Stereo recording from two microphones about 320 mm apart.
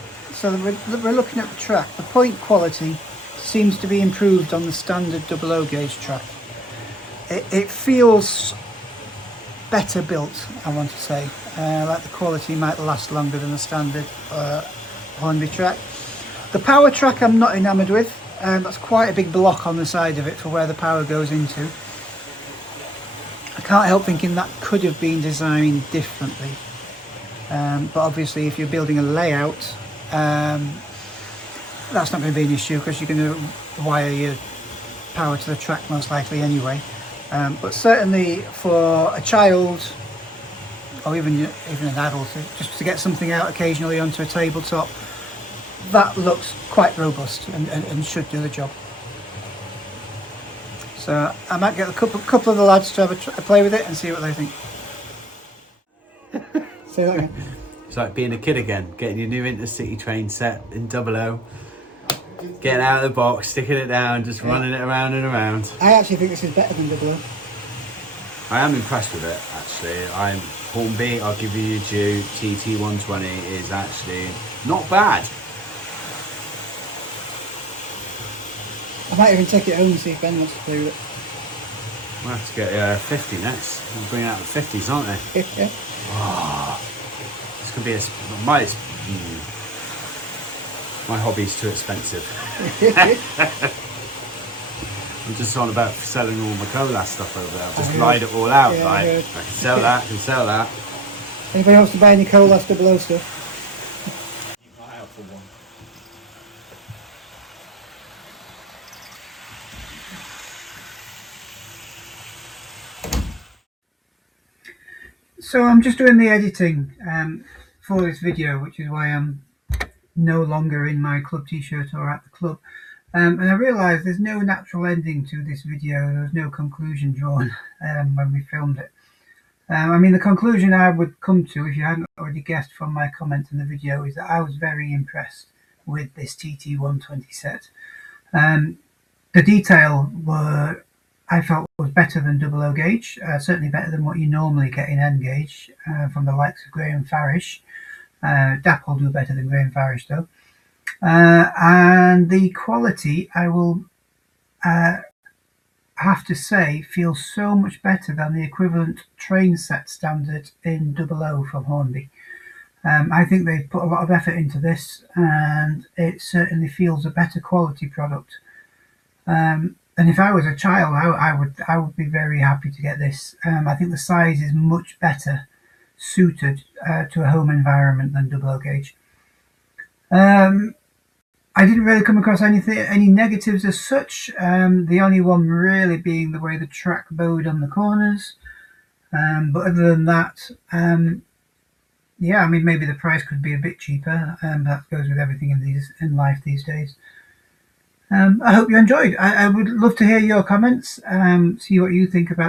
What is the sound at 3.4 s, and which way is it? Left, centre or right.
Speech, centre.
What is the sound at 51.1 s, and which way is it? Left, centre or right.
Speech, centre.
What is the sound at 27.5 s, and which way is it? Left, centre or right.
Speech, centre.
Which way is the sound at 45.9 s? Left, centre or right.
Centre.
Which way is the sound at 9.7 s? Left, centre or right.
Centre.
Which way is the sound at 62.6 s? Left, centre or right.
Centre.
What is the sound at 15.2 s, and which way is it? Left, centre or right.
Speech, centre.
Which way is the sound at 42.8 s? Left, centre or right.
Centre.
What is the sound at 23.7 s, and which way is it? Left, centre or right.
Speech, centre.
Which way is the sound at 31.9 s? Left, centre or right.
Centre.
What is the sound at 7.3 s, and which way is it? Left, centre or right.
Speech, centre.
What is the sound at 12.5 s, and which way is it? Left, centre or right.
Speech, centre.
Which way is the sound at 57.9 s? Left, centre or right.
Centre.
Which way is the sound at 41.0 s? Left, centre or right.
Centre.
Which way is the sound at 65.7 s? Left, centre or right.
Right.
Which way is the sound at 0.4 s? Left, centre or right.
Centre.